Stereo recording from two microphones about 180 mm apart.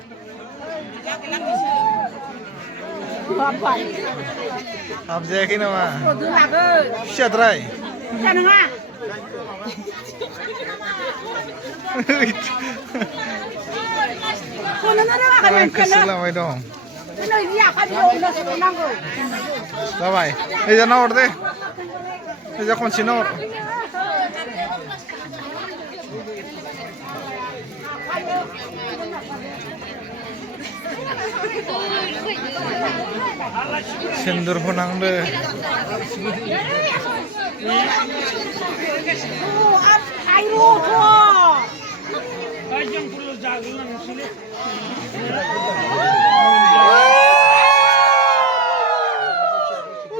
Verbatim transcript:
हाबजायाखै नामा? फिसाद्राय फिसा नङा खोसोलाबाय दं जाबाय ओइजा नाहर दे ओइजा खनसे नाहर सेन्दुर फोनांदो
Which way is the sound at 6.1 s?
65° right (ahead or behind).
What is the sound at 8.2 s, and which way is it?
Speech, 50° right (ahead or behind).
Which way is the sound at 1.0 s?
45° left (ahead or behind).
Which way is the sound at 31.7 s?
50° left (ahead or behind).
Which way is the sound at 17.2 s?
55° right (ahead or behind).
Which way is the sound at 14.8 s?
50° right (ahead or behind).